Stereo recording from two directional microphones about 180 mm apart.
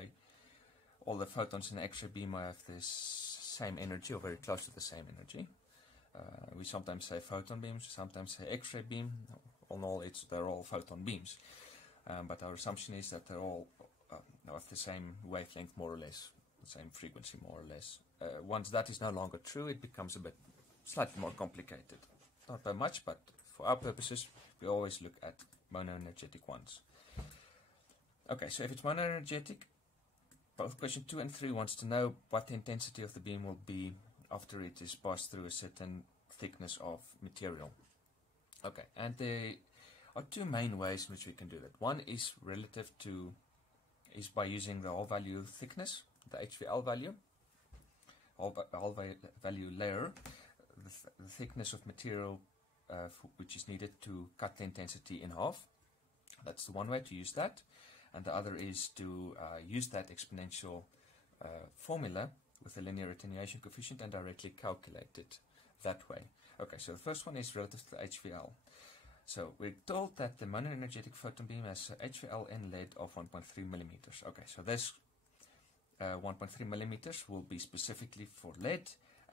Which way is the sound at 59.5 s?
35° left (ahead or behind).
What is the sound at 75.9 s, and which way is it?
Speech, 30° left (ahead or behind).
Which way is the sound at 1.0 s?
30° left (ahead or behind).